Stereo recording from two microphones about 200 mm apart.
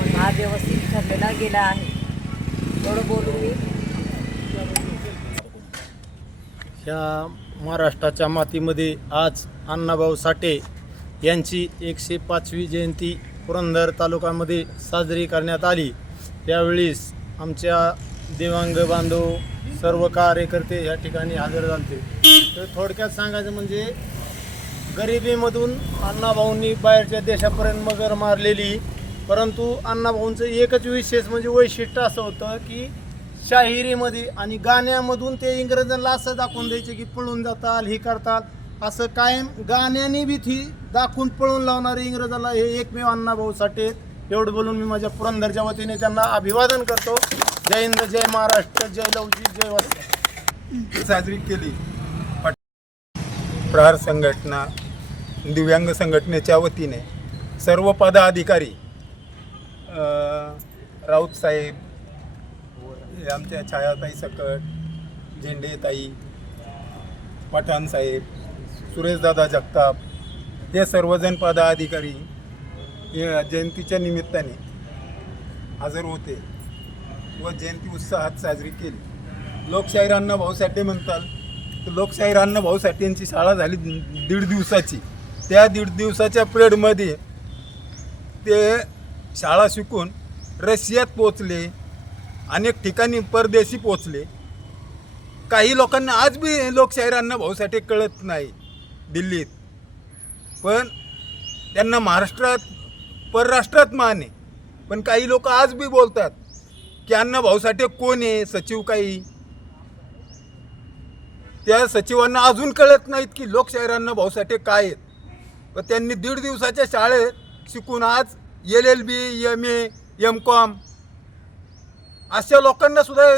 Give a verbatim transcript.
हा व्यवस्थित ठरलेला गेला आहे. एवढं बोलून मी ह्या महाराष्ट्राच्या मातीमध्ये आज अण्णाभाऊ साठे यांची एकशे पाचवी जयंती पुरंदर तालुक्यामध्ये साजरी करण्यात आली. त्यावेळीस आमच्या देवांग बांधव सर्व कार्यकर्ते या ठिकाणी हजर झाले. तर थोडक्यात सांगायचं म्हणजे गरिबीमधून अण्णाभाऊंनी बाहेरच्या देशापर्यंत मगर मारलेली, परंतु अण्णाभाऊंचं एकच विशेष म्हणजे वैशिष्ट्य असं होतं की शाहिरीमध्ये आणि गाण्यामधून ते इंग्रजांना असं दाखवून द्यायचे की पळून जाताल हे करताल, असं कायम गाण्याने बी ती दाखवून पळून लावणारे इंग्रजाला हे एकमेव अण्णाभाऊ साठे. एवढं बोलून मी माझ्या पुरंदरच्या वतीने त्यांना अभिवादन करतो. जय हिंद, जय महाराष्ट्र, जय लवजी, जय वासना साजरी केली. प्रहार संघटना दिव्यांग संघटनेच्या वतीने सर्व पदाधिकारी, राऊत साहेब, आमच्या छायाताई सकट, झेंडेताई, पठाण साहेब, सुरेशदादा जगताप हे सर्वजण पदाधिकारी या जयंतीच्या निमित्ताने हजर होते व जयंती उत्साहात साजरी केली. लोकशाहीर अण्णाभाऊ साठे म्हणतात तर लोकशाहीर अण्णाभाऊ साठेंची शाळा झाली दीड दिवसाची. त्या दीड दिवसाच्या पिरियडमध्ये ते शाळा शिकून रशियात पोचले, अनेक ठिकाणी परदेशी पोचले. काही लोकांना आज बी लोकशाहीर अण्णाभाऊ साठे कळत नाही दिल्लीत, पण त्यांना महाराष्ट्रात परराष्ट्रात मान आहे. पण काही लोक आज बी बोलतात की अण्णाभाऊ साठे कोण आहे, सचिव काही. त्या सचिवांना अजून कळत नाहीत की लोकशाहीर अण्णाभाऊ साठे काय आहेत. व त्यांनी दीड दिवसाच्या शाळेत शिकून आज L L B, M A, M com अशा लोकांना सुद्धा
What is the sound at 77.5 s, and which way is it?
A man's voice, 15° left (ahead or behind).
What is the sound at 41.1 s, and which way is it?
Speech, 20° left (ahead or behind).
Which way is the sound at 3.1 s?
25° left (ahead or behind).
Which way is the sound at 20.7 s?
Centre (ahead or behind).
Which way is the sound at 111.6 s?
5° left (ahead or behind).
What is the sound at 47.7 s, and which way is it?
Speech, 30° left (ahead or behind).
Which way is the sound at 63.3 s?
10° right (ahead or behind).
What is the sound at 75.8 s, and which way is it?
Speech, 15° left (ahead or behind).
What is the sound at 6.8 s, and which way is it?
Speech, centre (ahead or behind).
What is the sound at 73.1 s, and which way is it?
Speech, 10° left (ahead or behind).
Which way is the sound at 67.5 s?
30° right (ahead or behind).